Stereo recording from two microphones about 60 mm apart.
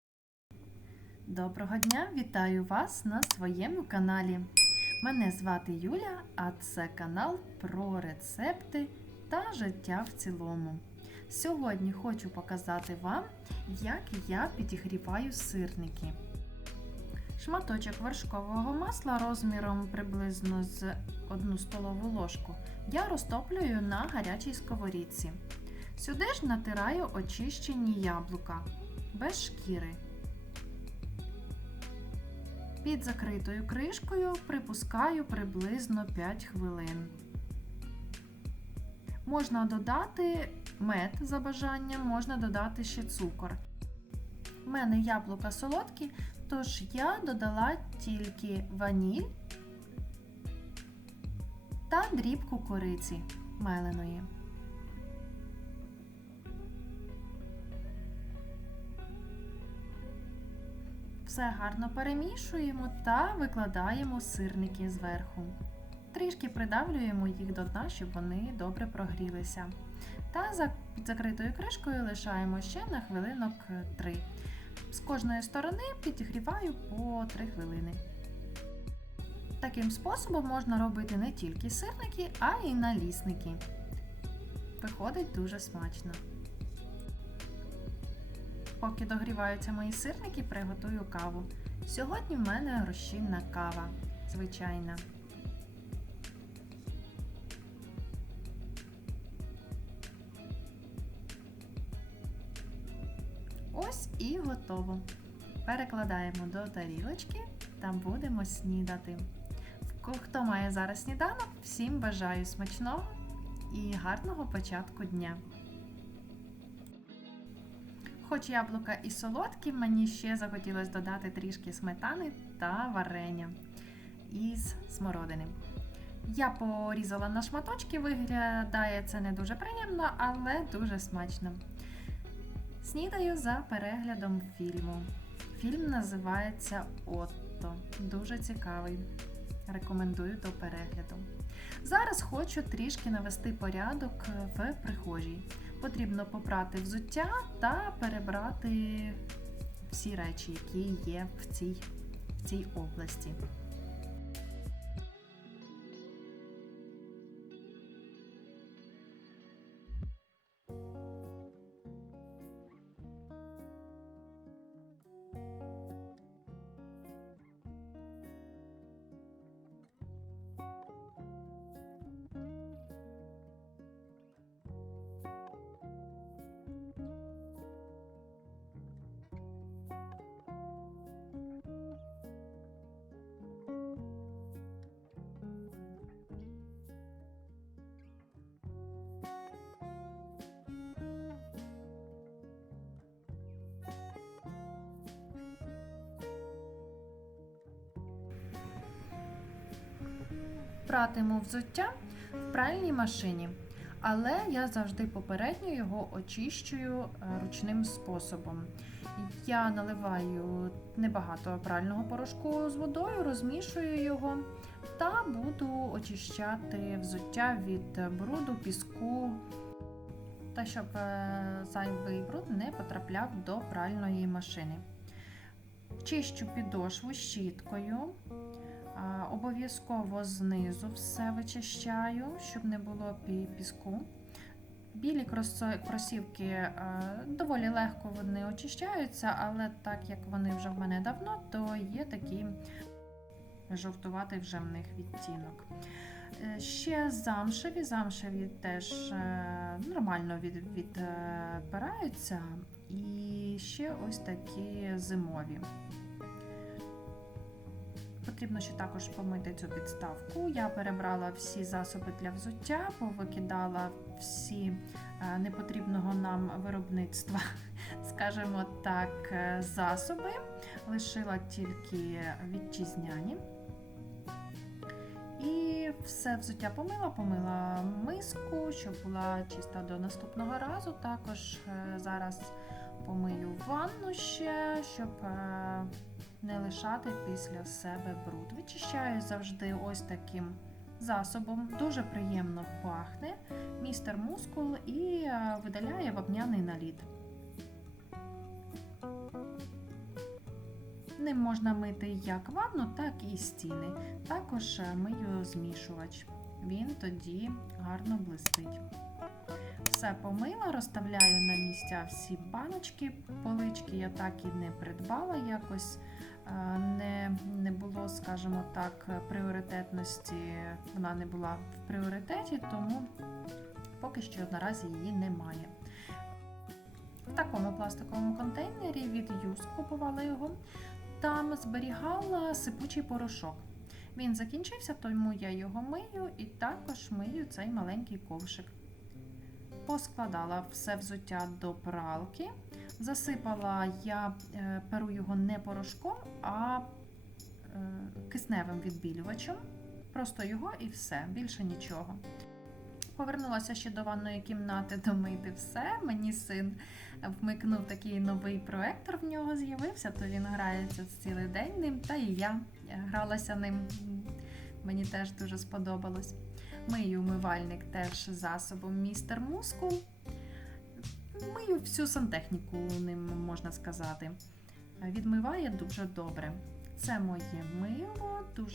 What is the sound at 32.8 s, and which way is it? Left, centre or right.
Speech, centre.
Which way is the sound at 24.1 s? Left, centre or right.
Centre.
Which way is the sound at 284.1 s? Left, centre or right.
Centre.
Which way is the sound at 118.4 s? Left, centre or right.
Centre.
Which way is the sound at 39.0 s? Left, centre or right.
Centre.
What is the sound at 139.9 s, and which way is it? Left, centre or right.
A woman's voice, centre.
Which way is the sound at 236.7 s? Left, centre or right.
Centre.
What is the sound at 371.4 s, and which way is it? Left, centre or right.
A woman's voice, centre.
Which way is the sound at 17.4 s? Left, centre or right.
Centre.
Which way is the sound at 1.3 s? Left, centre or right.
Centre.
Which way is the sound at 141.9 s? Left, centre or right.
Centre.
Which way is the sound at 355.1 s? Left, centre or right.
Centre.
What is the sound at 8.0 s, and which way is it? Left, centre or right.
Speech, centre.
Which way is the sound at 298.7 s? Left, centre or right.
Centre.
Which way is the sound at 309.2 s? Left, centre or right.
Centre.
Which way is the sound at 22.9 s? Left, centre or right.
Centre.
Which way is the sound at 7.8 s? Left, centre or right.
Centre.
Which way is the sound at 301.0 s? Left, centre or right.
Centre.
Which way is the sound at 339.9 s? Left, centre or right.
Centre.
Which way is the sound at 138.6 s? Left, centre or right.
Centre.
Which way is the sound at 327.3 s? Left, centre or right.
Centre.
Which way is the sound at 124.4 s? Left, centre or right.
Centre.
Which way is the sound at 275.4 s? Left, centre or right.
Centre.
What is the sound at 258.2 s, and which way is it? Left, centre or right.
A woman's voice, centre.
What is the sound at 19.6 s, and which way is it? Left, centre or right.
Speech, centre.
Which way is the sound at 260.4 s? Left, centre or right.
Centre.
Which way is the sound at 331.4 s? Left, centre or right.
Centre.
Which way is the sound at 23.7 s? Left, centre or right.
Centre.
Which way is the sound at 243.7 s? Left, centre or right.
Centre.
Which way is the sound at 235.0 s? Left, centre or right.
Centre.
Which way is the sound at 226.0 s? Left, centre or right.
Centre.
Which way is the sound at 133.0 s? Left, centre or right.
Centre.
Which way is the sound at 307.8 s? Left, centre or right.
Centre.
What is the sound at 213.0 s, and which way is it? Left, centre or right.
Speech, centre.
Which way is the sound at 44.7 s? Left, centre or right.
Centre.